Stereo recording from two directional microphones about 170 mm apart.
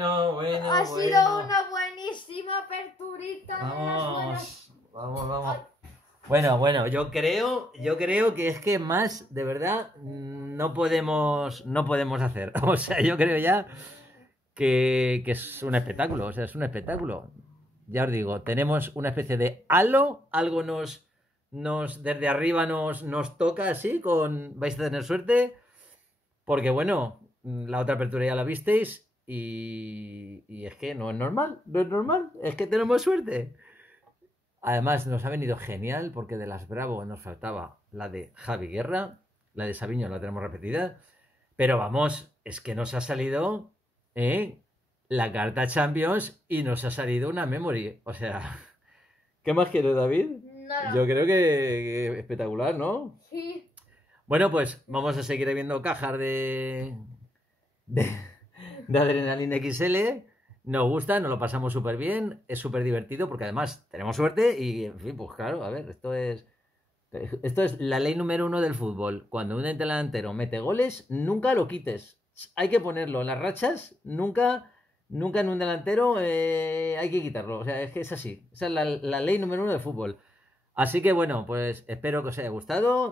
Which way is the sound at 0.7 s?
25° left (ahead or behind).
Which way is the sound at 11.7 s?
10° left (ahead or behind).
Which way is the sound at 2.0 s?
30° left (ahead or behind).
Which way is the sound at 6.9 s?
5° right (ahead or behind).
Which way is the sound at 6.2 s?
15° right (ahead or behind).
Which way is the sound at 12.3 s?
10° right (ahead or behind).